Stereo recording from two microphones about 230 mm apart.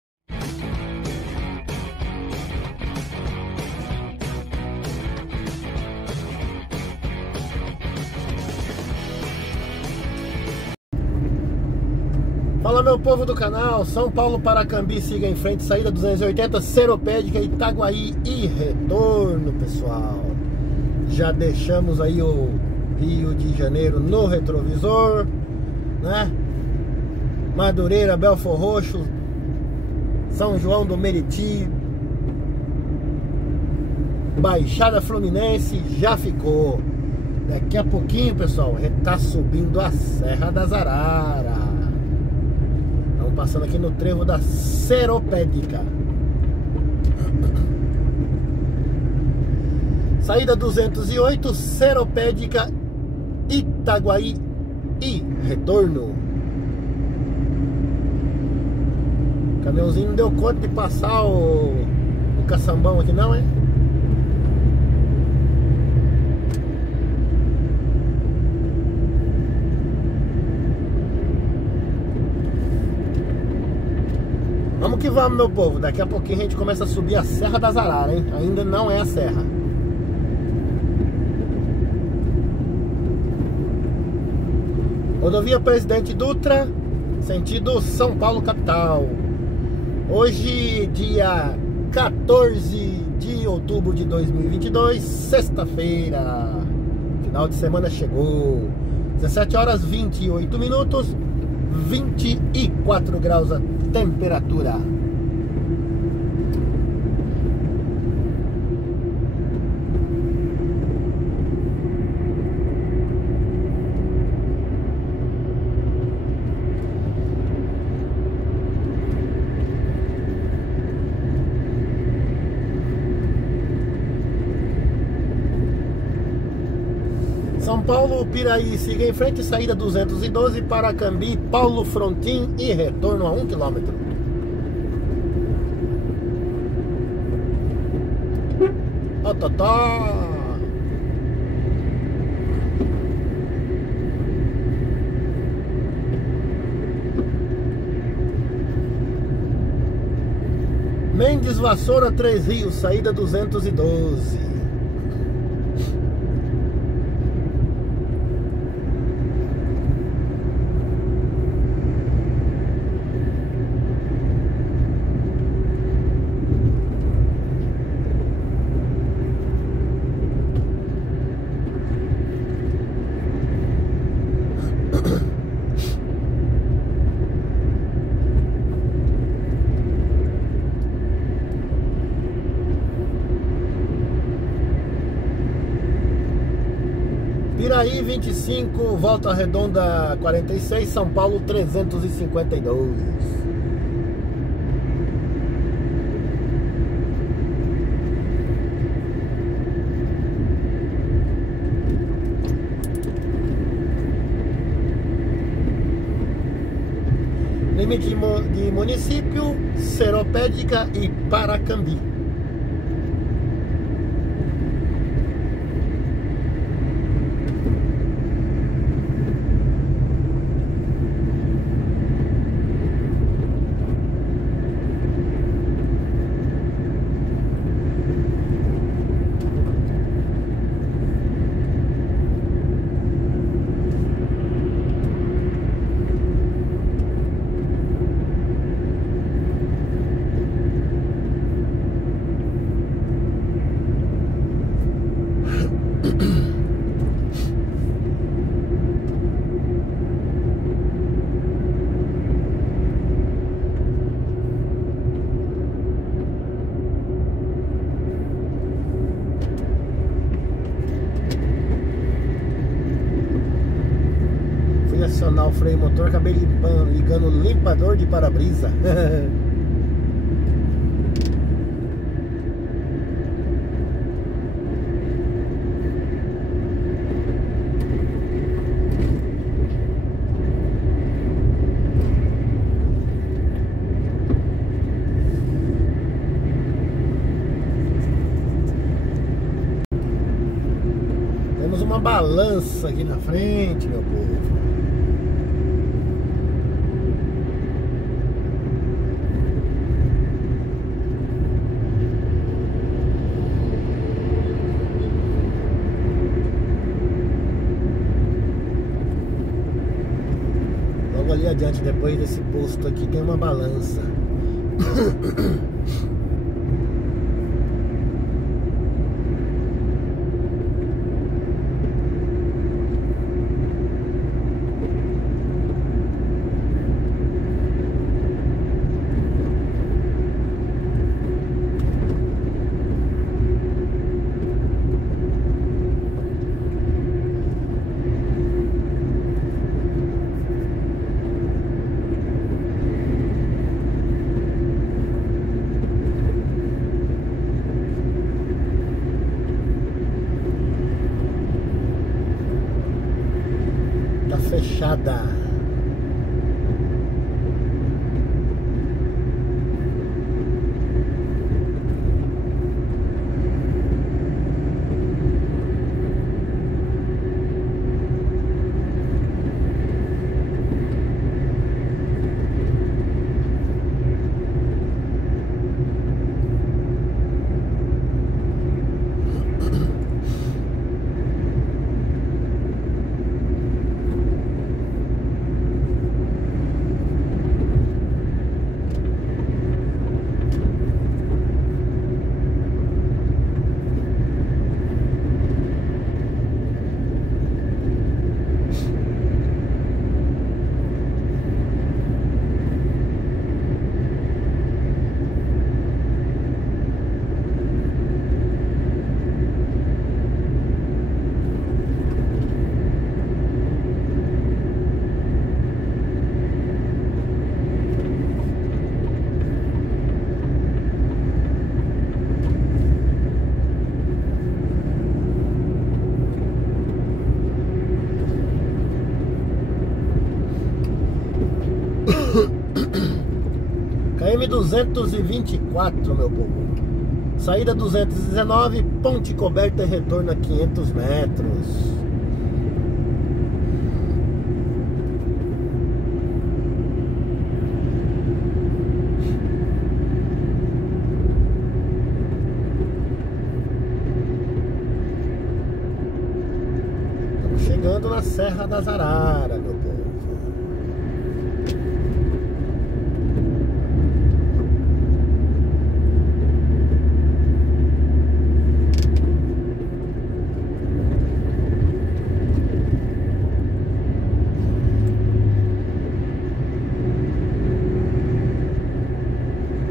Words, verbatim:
Fala, meu povo do canal, São Paulo Paracambi, siga em frente, saída duzentos e oitenta, Seropédica, Itaguaí e retorno, pessoal. Já deixamos aí o Rio de Janeiro no retrovisor, né? Madureira, Belfor Roxo, São João do Meriti, Baixada Fluminense, já ficou. Daqui a pouquinho, pessoal, tá subindo a Serra das Araras. Passando aqui no trevo da Seropédica. Saída duzentos e oito, Seropédica, Itaguaí e retorno. O caminhãozinho não deu conta de passar o, o caçambão aqui não, hein? Vamos que vamos, meu povo. Daqui a pouquinho a gente começa a subir a Serra das Araras, hein? Ainda não é a serra. Rodovia Presidente Dutra, sentido São Paulo capital. Hoje, dia quatorze de outubro de dois mil e vinte e dois, sexta-feira. Final de semana chegou. dezessete horas e vinte e oito minutos, vinte e quatro graus a temperatura. São Paulo, Piraí, siga em frente, saída duzentos e doze, Paracambi, Paulo Frontin e retorno a um quilômetro. Ó, totó! Mendes Vassoura, Três Rios, saída duzentos e doze. Piraí vinte e cinco, Volta Redonda quarenta e seis, São Paulo trezentos e cinquenta e dois. Limite de município, Seropédica e Paracambi. Fui acionar o freio motor, acabei limpando, ligando o limpador de para-brisa. Uma balança aqui na frente, meu povo. Logo ali adiante, depois desse posto aqui, tem uma balança. Fechada. K M duzentos e vinte e quatro, meu povo. Saída duzentos e dezenove, ponte coberta e retorno a quinhentos metros. Estamos chegando na Serra das Araras, meu povo.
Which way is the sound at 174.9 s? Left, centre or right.
Centre.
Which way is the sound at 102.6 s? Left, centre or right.
Left.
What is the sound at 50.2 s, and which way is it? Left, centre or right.
Speech, centre.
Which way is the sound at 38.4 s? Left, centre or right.
Centre.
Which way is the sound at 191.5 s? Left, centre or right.
Left.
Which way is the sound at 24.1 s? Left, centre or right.
Centre.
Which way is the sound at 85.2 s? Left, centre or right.
Centre.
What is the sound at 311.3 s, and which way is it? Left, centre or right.
Vehicle, centre.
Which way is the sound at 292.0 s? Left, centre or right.
Centre.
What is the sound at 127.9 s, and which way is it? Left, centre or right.
Speech, centre.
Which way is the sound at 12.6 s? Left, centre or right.
Centre.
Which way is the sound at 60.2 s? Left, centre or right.
Centre.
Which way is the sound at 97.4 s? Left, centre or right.
Centre.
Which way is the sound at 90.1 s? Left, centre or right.
Centre.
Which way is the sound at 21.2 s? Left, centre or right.
Centre.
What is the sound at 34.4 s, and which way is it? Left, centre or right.
Speech, left.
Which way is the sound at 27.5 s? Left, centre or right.
Centre.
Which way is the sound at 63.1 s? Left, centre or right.
Left.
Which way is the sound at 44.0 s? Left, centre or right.
Left.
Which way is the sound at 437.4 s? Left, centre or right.
Left.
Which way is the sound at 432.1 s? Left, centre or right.
Centre.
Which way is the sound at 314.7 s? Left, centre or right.
Centre.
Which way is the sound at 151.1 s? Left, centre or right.
Left.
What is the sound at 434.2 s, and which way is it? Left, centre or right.
Speech, centre.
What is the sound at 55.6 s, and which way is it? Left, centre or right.
Speech, centre.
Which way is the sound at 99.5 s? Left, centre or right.
Left.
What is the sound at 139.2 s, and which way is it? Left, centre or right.
Speech, centre.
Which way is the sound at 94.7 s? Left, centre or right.
Centre.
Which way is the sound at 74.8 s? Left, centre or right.
Centre.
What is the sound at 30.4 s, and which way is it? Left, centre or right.
Speech, centre.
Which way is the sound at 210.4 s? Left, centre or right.
Centre.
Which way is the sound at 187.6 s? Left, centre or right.
Centre.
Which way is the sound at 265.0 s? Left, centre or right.
Centre.